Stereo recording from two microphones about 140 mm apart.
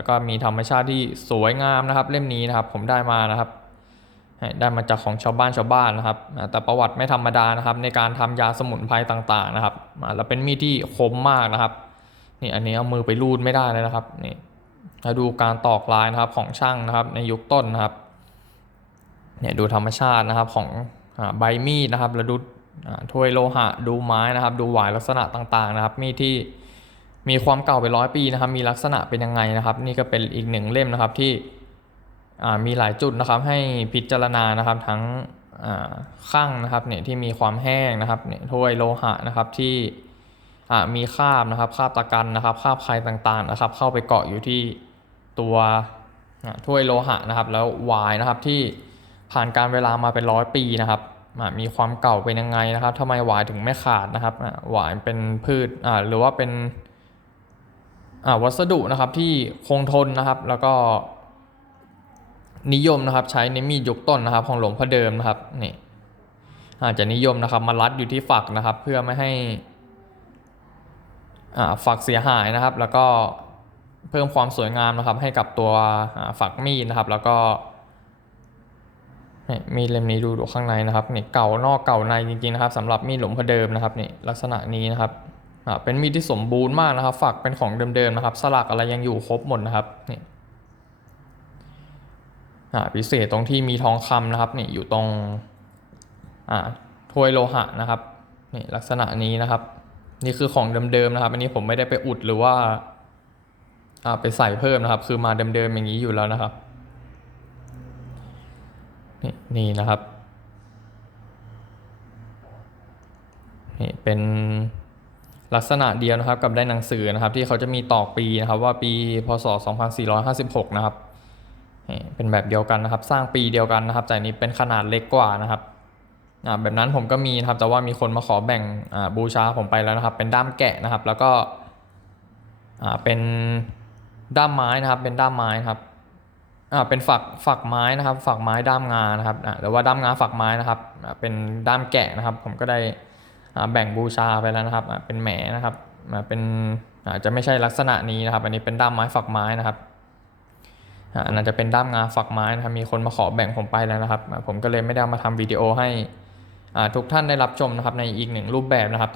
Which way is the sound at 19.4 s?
45° left (ahead or behind).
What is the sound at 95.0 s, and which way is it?
Speech, 20° left (ahead or behind).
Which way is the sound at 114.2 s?
25° left (ahead or behind).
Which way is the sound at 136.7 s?
35° left (ahead or behind).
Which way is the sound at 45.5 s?
40° left (ahead or behind).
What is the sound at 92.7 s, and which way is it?
Speech, 35° left (ahead or behind).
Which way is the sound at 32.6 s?
40° left (ahead or behind).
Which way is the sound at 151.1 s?
35° left (ahead or behind).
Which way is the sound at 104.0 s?
35° left (ahead or behind).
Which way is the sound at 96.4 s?
30° left (ahead or behind).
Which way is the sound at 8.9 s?
40° left (ahead or behind).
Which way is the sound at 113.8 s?
40° left (ahead or behind).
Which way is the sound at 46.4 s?
30° left (ahead or behind).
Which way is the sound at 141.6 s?
35° left (ahead or behind).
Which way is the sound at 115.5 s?
40° left (ahead or behind).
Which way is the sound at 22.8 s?
45° left (ahead or behind).